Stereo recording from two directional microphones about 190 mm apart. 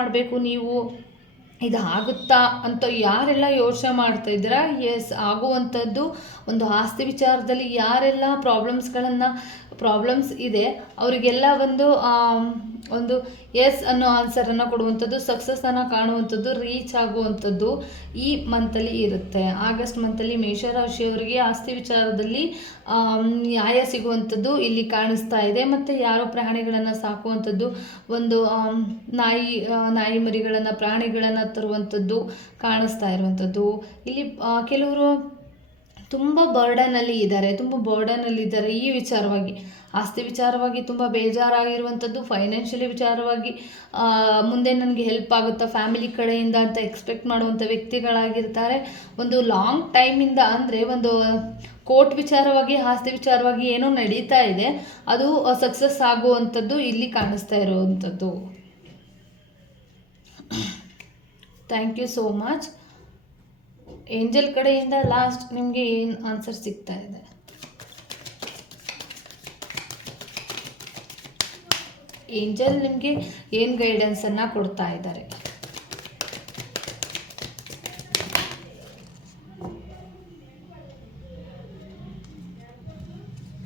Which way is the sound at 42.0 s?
35° left (ahead or behind).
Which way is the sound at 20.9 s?
35° left (ahead or behind).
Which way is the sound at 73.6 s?
35° left (ahead or behind).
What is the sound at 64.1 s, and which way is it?
A woman's voice, 35° left (ahead or behind).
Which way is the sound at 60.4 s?
35° left (ahead or behind).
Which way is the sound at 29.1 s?
35° left (ahead or behind).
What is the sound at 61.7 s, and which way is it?
A woman's voice, 35° left (ahead or behind).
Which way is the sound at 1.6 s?
40° left (ahead or behind).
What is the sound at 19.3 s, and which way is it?
A woman's voice, 35° left (ahead or behind).